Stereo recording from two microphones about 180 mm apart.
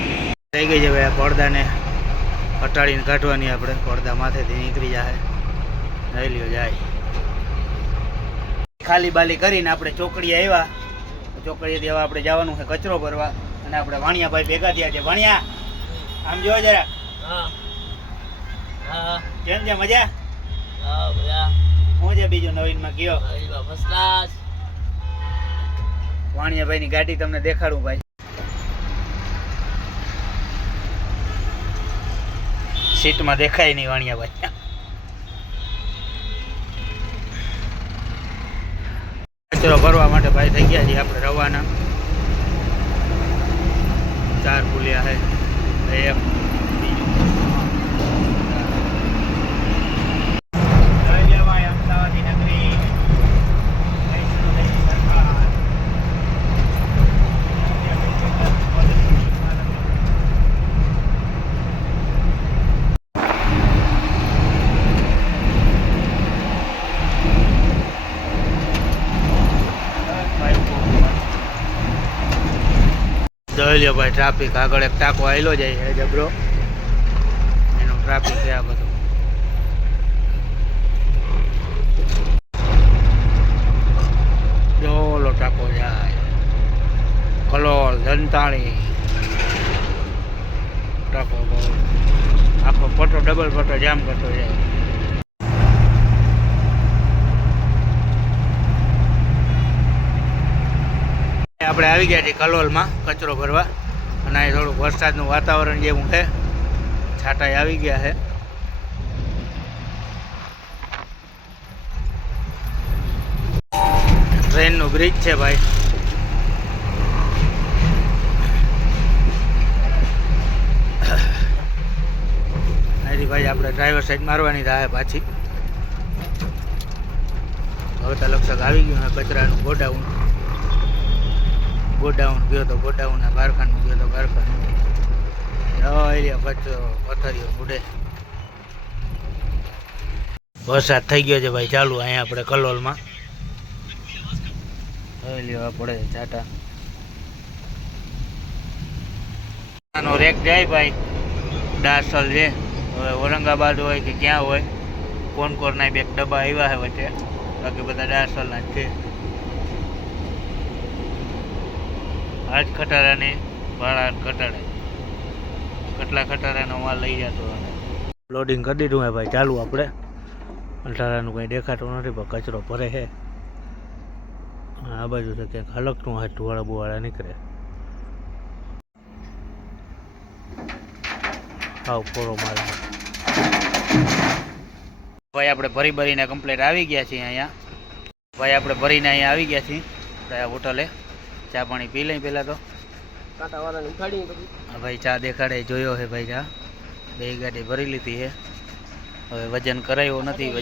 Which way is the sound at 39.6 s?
5° left (ahead or behind).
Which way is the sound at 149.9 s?
Centre (ahead or behind).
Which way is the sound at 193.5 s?
5° right (ahead or behind).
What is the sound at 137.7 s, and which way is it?
Speech, 5° left (ahead or behind).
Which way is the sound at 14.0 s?
20° right (ahead or behind).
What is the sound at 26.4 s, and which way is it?
Speech, 15° right (ahead or behind).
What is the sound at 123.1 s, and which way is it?
Speech, 10° left (ahead or behind).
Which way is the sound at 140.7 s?
5° right (ahead or behind).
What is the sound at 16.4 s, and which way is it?
Speech, 30° right (ahead or behind).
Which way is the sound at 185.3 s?
5° left (ahead or behind).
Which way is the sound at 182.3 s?
Centre (ahead or behind).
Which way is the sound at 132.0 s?
10° left (ahead or behind).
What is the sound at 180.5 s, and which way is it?
Bird, centre (ahead or behind).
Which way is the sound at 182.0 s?
Centre (ahead or behind).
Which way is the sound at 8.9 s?
15° right (ahead or behind).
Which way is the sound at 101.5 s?
5° left (ahead or behind).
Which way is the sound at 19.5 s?
35° right (ahead or behind).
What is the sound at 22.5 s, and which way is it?
Speech, 45° right (ahead or behind).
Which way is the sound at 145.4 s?
15° left (ahead or behind).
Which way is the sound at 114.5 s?
Centre (ahead or behind).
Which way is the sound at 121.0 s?
5° left (ahead or behind).